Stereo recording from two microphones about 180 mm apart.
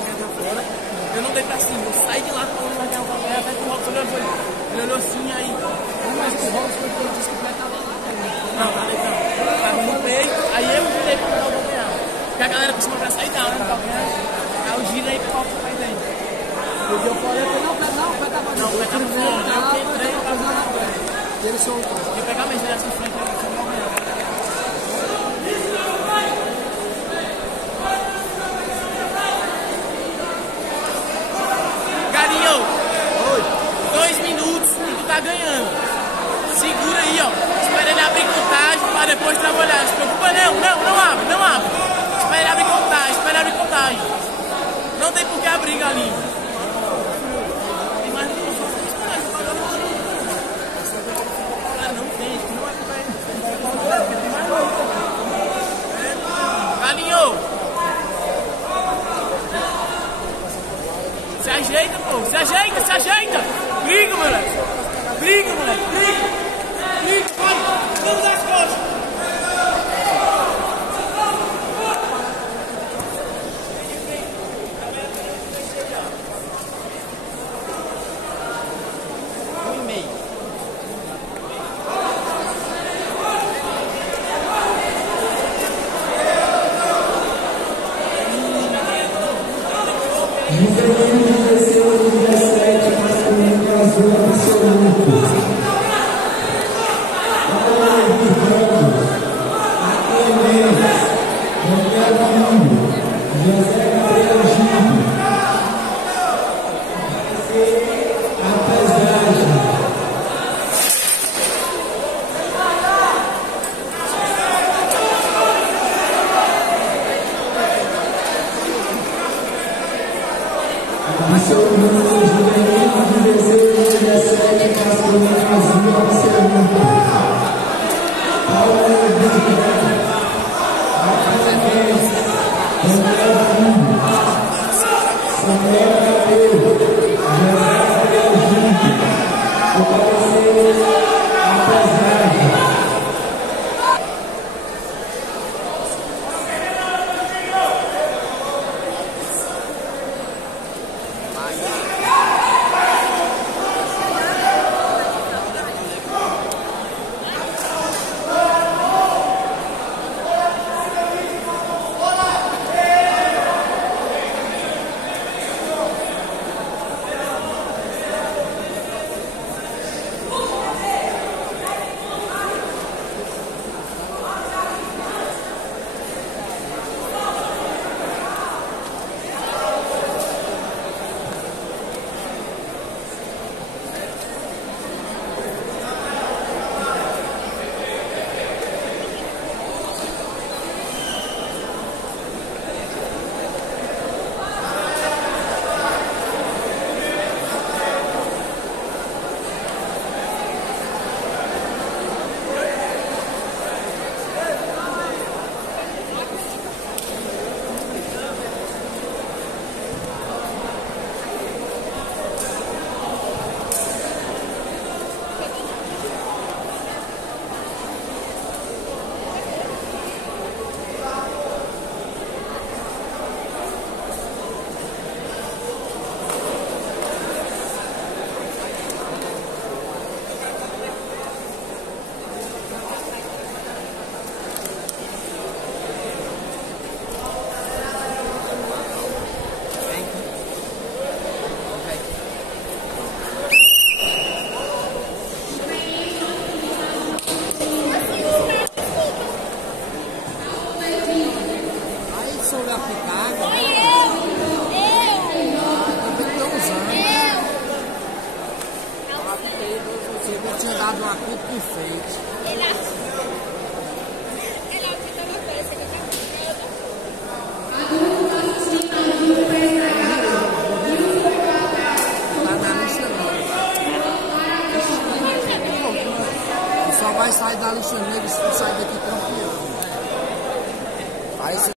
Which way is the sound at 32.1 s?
Centre (ahead or behind).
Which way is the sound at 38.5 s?
Centre (ahead or behind).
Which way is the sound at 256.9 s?
40° left (ahead or behind).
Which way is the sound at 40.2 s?
Centre (ahead or behind).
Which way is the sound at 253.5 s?
40° left (ahead or behind).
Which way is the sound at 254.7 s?
35° left (ahead or behind).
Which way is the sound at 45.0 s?
Centre (ahead or behind).